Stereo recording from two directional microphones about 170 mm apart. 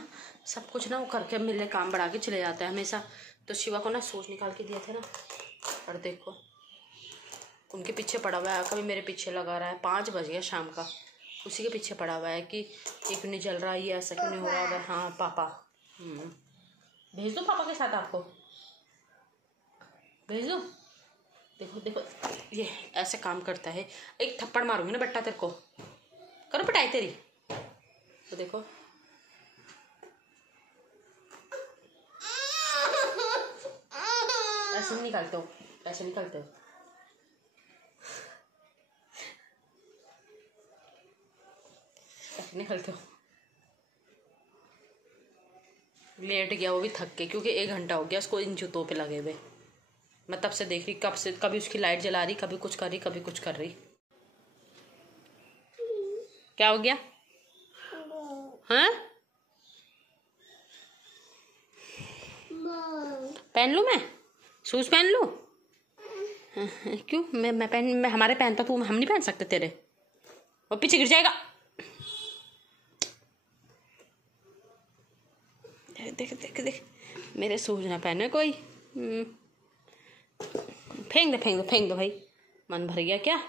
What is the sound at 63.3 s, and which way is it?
Babbling, 5° right (ahead or behind).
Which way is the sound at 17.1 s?
30° right (ahead or behind).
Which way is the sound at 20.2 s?
30° right (ahead or behind).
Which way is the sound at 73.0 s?
Centre (ahead or behind).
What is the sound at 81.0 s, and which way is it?
A woman's voice, 5° left (ahead or behind).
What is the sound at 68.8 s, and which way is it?
A woman's voice, centre (ahead or behind).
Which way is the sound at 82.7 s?
10° right (ahead or behind).